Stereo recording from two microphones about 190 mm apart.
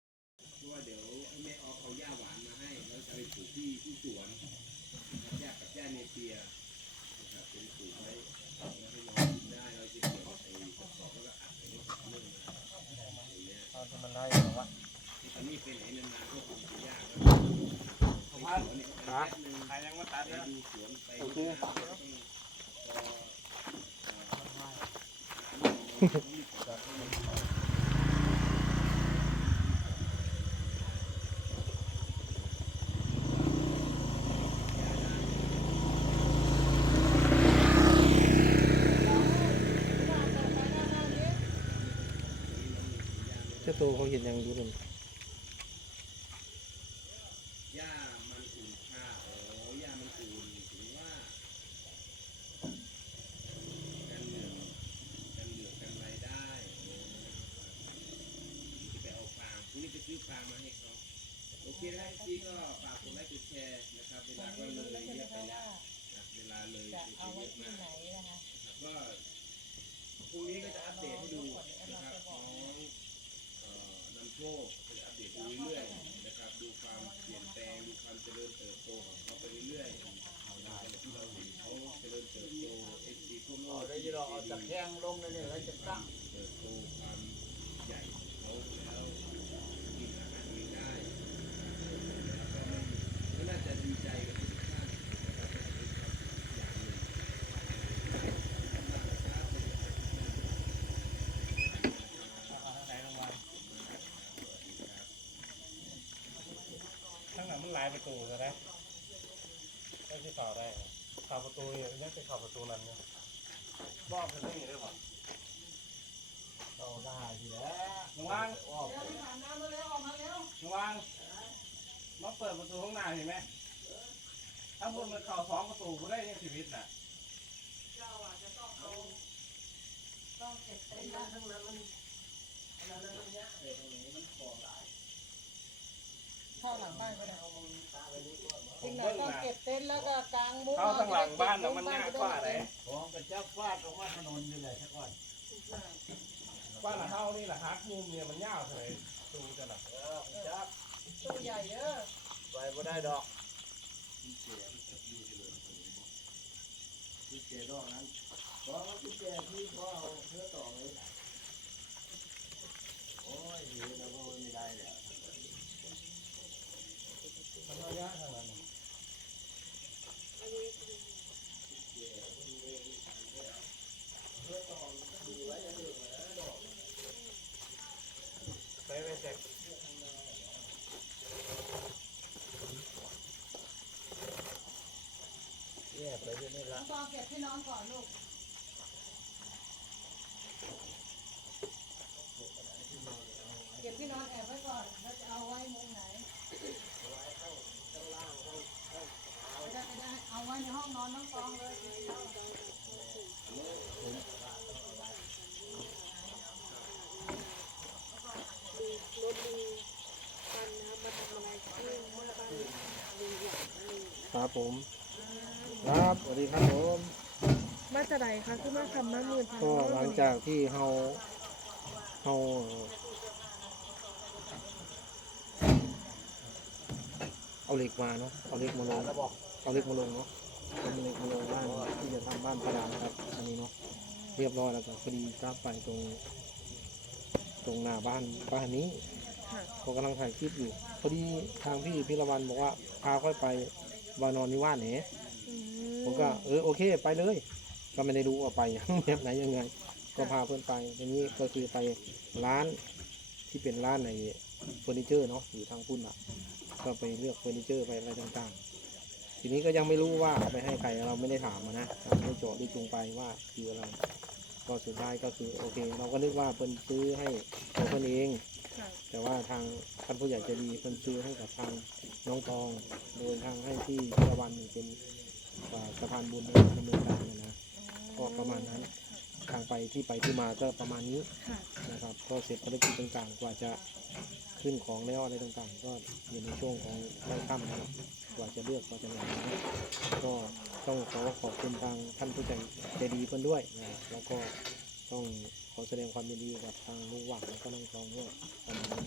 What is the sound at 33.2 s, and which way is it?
Vehicle, 30° left (ahead or behind).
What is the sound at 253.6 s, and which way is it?
Speech, 50° right (ahead or behind).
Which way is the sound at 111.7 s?
30° right (ahead or behind).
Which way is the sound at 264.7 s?
45° right (ahead or behind).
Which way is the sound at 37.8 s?
20° right (ahead or behind).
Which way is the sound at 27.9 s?
5° right (ahead or behind).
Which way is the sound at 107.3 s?
50° right (ahead or behind).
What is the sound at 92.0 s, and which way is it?
Vehicle, 60° right (ahead or behind).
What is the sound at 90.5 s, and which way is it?
Music, 60° right (ahead or behind).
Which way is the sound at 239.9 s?
45° right (ahead or behind).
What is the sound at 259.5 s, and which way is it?
Speech, 50° right (ahead or behind).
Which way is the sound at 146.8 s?
20° right (ahead or behind).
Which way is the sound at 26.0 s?
40° right (ahead or behind).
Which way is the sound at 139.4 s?
30° right (ahead or behind).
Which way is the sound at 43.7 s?
55° right (ahead or behind).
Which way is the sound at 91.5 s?
60° right (ahead or behind).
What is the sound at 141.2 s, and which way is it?
Speech, 10° right (ahead or behind).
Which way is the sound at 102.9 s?
50° right (ahead or behind).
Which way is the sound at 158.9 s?
25° right (ahead or behind).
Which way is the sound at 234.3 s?
45° right (ahead or behind).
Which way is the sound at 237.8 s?
50° right (ahead or behind).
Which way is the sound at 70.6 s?
60° right (ahead or behind).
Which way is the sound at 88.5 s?
60° right (ahead or behind).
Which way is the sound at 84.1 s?
10° right (ahead or behind).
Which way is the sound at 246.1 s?
50° right (ahead or behind).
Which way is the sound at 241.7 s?
45° right (ahead or behind).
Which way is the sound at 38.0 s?
35° right (ahead or behind).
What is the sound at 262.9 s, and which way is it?
Speech, 50° right (ahead or behind).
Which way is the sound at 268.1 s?
45° right (ahead or behind).